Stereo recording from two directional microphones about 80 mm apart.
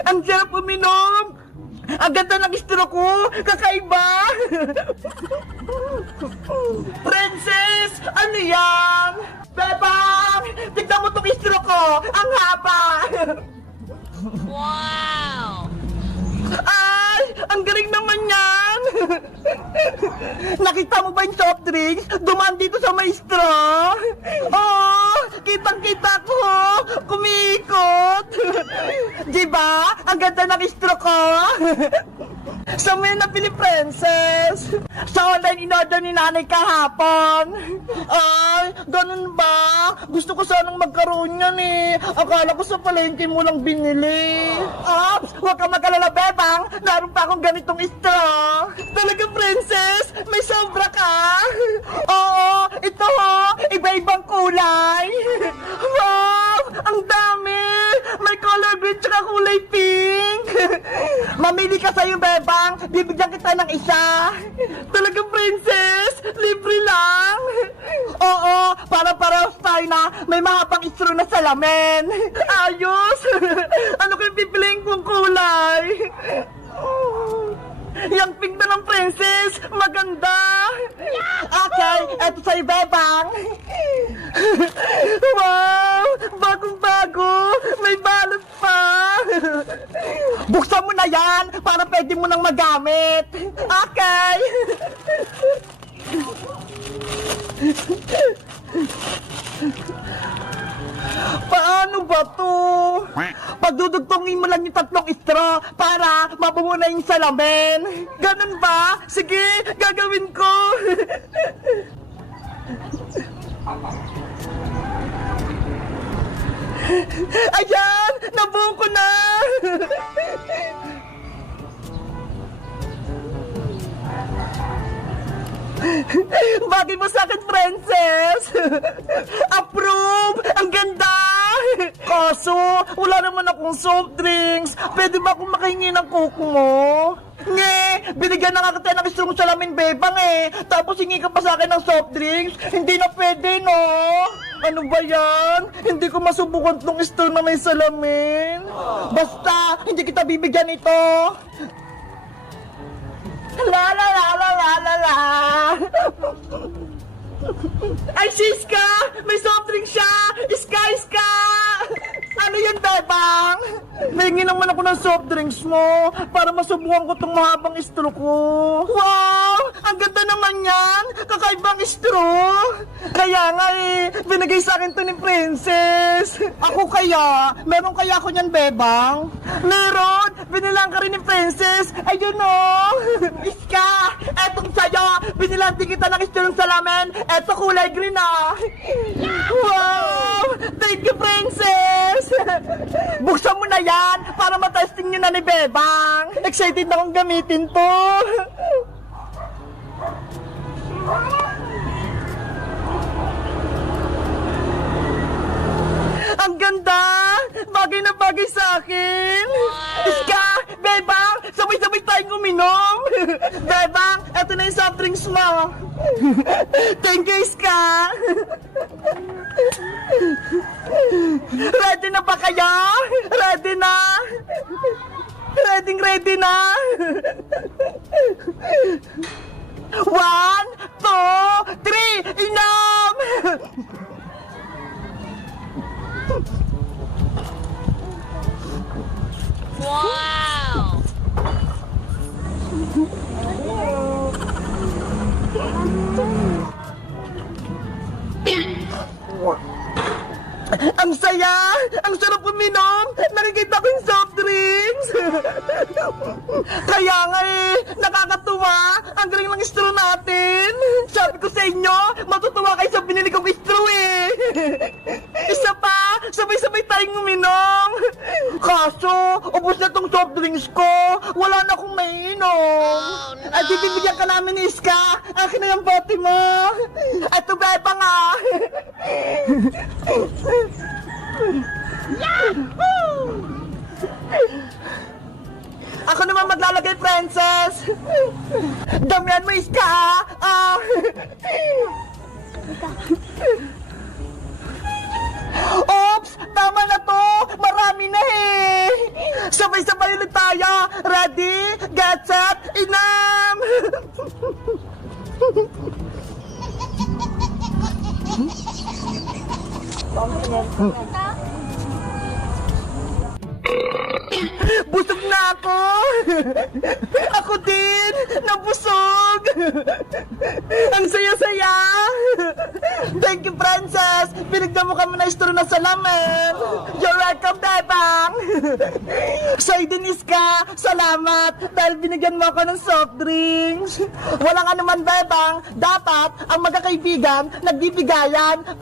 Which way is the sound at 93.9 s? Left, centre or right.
Left.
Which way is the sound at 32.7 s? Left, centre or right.
Left.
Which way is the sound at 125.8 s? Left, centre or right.
Left.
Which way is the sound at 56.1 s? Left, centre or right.
Centre.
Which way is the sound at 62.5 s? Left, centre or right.
Left.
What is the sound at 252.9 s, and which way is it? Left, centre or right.
A woman's voice, left.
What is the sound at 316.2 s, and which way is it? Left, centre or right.
Chuckle, left.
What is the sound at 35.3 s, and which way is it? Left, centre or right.
A man's voice, left.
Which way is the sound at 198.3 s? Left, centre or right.
Left.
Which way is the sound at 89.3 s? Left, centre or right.
Left.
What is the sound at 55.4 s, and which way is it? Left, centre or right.
Music, centre.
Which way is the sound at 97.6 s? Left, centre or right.
Left.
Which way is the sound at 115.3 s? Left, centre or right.
Centre.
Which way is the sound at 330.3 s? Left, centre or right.
Left.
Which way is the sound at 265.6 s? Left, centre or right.
Left.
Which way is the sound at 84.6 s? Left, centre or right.
Left.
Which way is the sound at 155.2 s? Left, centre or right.
Left.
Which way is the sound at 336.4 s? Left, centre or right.
Left.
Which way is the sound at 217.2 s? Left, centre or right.
Left.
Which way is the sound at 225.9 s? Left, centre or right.
Left.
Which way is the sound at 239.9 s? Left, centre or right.
Centre.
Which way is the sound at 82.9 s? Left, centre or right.
Left.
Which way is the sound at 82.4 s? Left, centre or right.
Left.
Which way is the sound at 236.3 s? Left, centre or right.
Left.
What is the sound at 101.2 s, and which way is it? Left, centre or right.
Speech, left.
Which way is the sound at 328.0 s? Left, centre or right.
Left.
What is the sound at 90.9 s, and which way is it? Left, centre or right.
Speech, left.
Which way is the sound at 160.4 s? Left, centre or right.
Left.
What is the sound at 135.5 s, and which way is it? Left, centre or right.
Speech, left.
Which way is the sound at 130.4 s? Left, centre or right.
Left.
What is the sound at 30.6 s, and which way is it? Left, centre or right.
A woman's voice, left.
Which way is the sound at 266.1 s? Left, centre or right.
Left.